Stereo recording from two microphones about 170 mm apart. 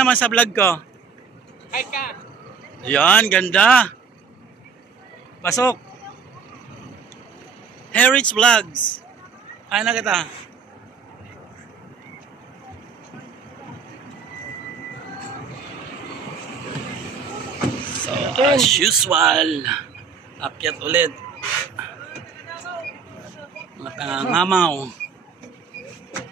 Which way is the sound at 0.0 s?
10° left (ahead or behind).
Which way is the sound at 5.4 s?
20° left (ahead or behind).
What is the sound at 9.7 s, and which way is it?
A man's voice, 5° right (ahead or behind).